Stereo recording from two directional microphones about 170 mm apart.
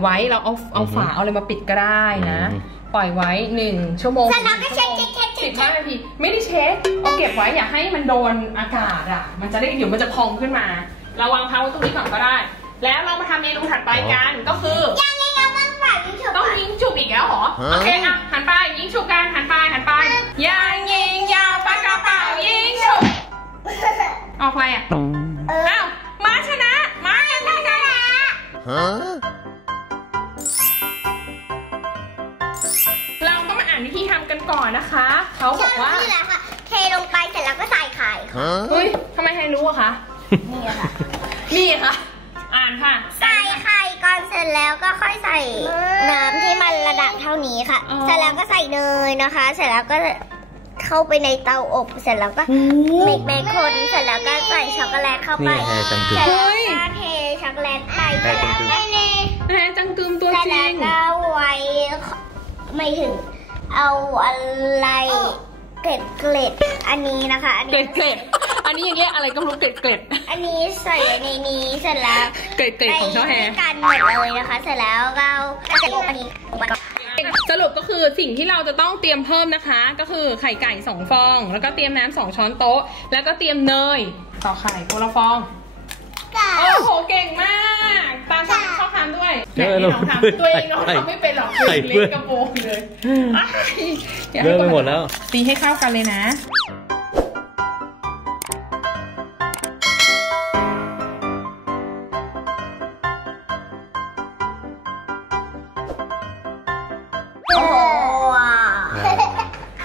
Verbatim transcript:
ไว้เราเอาเอาฝาเอาอะไรมาปิดก็ได้นะปล่อยไว้หนึ่งชั่วโมงสิบห้านาทีไม่ได้เช็คเอาเก็บไว้อย่าให้มันโดนอากาศอ่ะมันจะได้เดี๋ยวมันจะพองขึ้นมาเราวางเท้าไว้ตรงนี้ก่อนก็ได้แล้วเรามาทำเมนูถัดไปกันก็คือยังไงเราต้องปล่อยยิงฉุบต้องยิงฉุบอีกแล้วเหรอโอเคอ่ะหันไปยิงฉุบกันหันไปหันไปยังยิงยาวปากกระเป๋ายิงฉุบออกไปอ่ะอ้าวมาชนะมาชนะฮะเราต้องมาอ่านวิธีทำกันก่อนนะคะเขาบอกว่านี่แหละค่ะเทลงไปเสร็จแล้วก็ใส่ไข่เฮ้ยทำไมให้รู้อะคะนี่ค่ะนี่ค่ะอ่านค่ะใส่ไข่ก่อนเสร็จแล้วก็ค่อยใส่น้ำที่มันระดับเท่านี้ค่ะเสร็จแล้วก็ใส่เนยนะคะเสร็จแล้วก็เข้าไปในเตาอบเสร็จแล้วก็เมกเบคอนเสร็จแล้วก็ใส่ช็อกโกแลตเข้าไปเสร็จแล้วก็เทช็อกโกแลตไปเสร็จแล้วก็เนยแม่จังตืมตัวจริงเสร็จแล้วก็ไว้ไม่ถึงเอาอะไรเกล็ดเกล็ดอันนี้นะคะเกล็ดเกล็ดอันนี้อย่างเงี้ยอะไรก็รู้เกล็ดเกล็ดอันนี้ใส่ในนี้เสร็จแล้วเกล็ดเกล็ดของช่อแฮร์กันหมดเลยนะคะเสร็จแล้วเราจะลงอันนี้สรุปก็คือสิ่งที่เราจะต้องเตรียมเพิ่มนะคะก็คือไข่ไก่สองฟองแล้วก็เตรียมน้ำสองช้อนโต๊ะแล้วก็เตรียมเนยต่อไข่คนละฟองโอ้โหเก่งมากตามชอบชอบทำด้วยแต่น้องทำตัวเองน้องทำไม่เป็นหรอกตัวเองเล่นกระโปรงเลยเริ่มไปหมดแล้วตีให้เข้ากันเลยนะ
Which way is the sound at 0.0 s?
40° left (ahead or behind).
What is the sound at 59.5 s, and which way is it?
Music, 65° left (ahead or behind).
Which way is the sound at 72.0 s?
60° left (ahead or behind).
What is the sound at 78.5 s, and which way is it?
A woman's voice, 50° left (ahead or behind).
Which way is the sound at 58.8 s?
40° left (ahead or behind).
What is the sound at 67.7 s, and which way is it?
A woman's voice, 30° left (ahead or behind).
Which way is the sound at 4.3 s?
10° right (ahead or behind).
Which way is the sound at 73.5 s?
Centre (ahead or behind).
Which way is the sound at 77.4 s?
70° left (ahead or behind).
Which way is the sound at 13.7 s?
20° left (ahead or behind).